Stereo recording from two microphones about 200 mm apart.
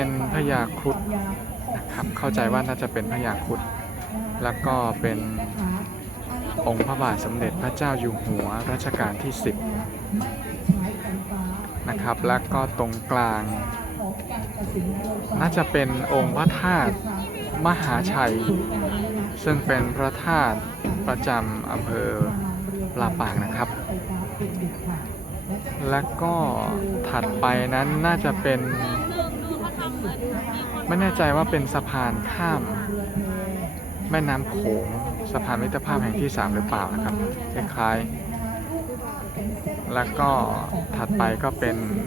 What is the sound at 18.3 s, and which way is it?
Speech, 25° left (ahead or behind).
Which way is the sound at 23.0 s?
5° left (ahead or behind).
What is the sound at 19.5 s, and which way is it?
Speech, 5° left (ahead or behind).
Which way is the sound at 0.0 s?
5° left (ahead or behind).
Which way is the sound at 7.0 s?
5° left (ahead or behind).